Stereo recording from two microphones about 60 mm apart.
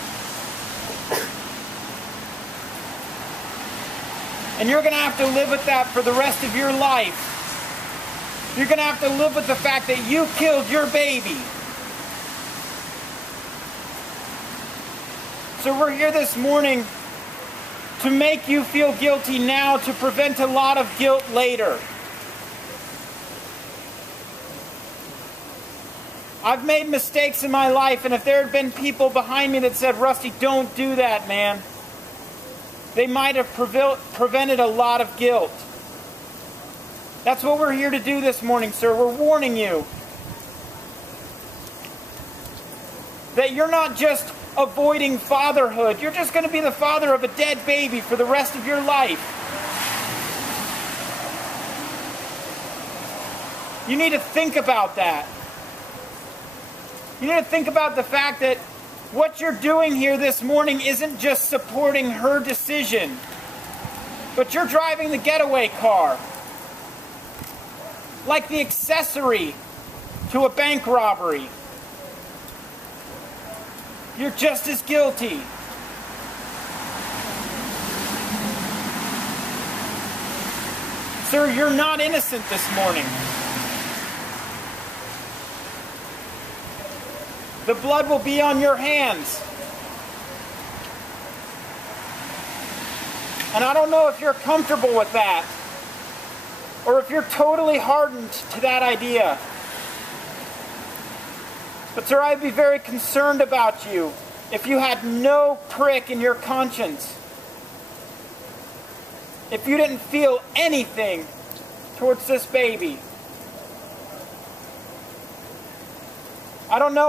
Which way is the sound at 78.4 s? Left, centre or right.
Centre.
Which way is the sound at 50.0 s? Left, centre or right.
Centre.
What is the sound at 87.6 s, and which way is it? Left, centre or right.
A man's voice, centre.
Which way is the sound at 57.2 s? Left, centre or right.
Centre.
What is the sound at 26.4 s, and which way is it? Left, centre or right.
A man's voice, centre.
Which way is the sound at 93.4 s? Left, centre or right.
Centre.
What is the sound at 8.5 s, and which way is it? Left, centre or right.
Speech, centre.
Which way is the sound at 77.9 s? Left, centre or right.
Left.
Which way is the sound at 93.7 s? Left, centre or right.
Centre.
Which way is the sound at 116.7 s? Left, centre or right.
Centre.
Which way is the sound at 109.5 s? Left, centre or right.
Centre.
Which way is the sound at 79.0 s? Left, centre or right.
Left.